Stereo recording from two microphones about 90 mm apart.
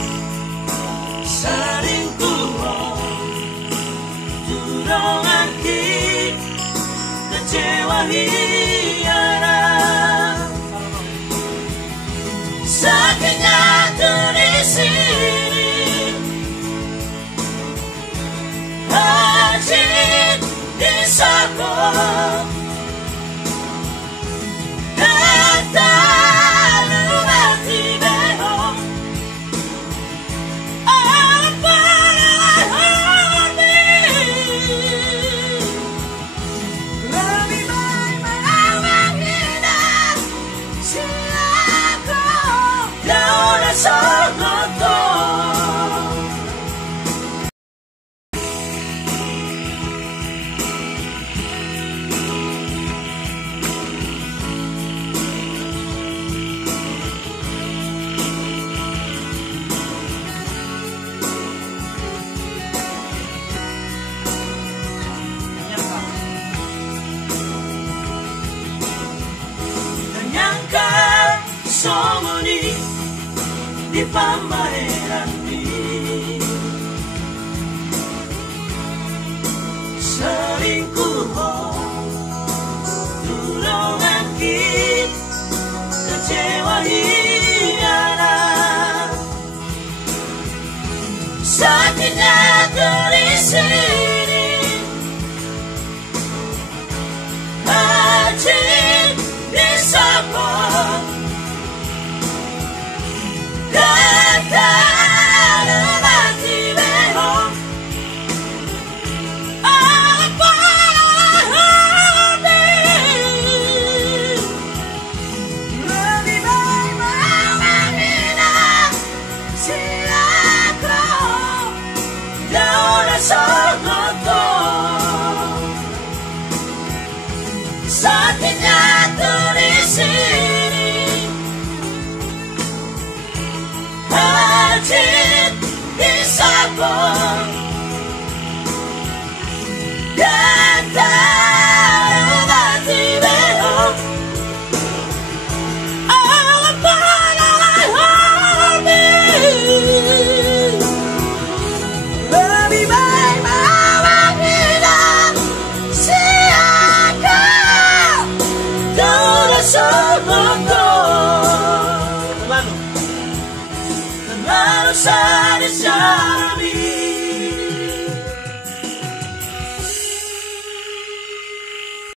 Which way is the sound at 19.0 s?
Centre (ahead or behind).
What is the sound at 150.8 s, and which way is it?
Music, 15° left (ahead or behind).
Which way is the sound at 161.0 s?
5° right (ahead or behind).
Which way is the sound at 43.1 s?
Centre (ahead or behind).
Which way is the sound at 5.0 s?
5° left (ahead or behind).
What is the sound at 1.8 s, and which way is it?
Music, centre (ahead or behind).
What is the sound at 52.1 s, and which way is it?
Music, 5° left (ahead or behind).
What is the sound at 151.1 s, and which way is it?
Music, centre (ahead or behind).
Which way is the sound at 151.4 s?
10° right (ahead or behind).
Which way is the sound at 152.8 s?
Centre (ahead or behind).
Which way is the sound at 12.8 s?
Centre (ahead or behind).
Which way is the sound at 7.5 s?
10° left (ahead or behind).